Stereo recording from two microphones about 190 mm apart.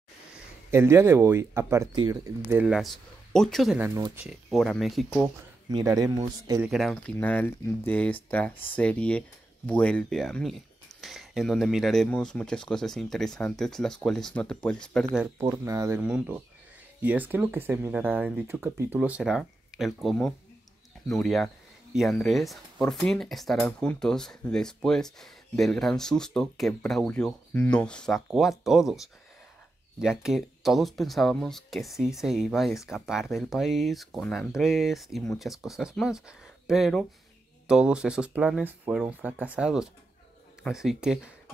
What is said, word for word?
El día de hoy, a partir de las ocho de la noche, hora México, miraremos el gran final de esta serie Vuelve a mí, en donde miraremos muchas cosas interesantes, las cuales no te puedes perder por nada del mundo. Y es que lo que se mirará en dicho capítulo será el cómo Nuria y Andrés por fin estarán juntos después del gran susto que Braulio nos sacó a todos, ya que todos pensábamos que sí se iba a escapar del país con Andrés y muchas cosas más, pero todos esos planes fueron fracasados. Así que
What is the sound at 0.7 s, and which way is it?
Speech, 15° right (ahead or behind).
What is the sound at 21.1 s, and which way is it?
Speech, centre (ahead or behind).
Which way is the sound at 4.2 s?
Centre (ahead or behind).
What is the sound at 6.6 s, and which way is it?
Speech, centre (ahead or behind).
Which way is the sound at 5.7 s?
20° right (ahead or behind).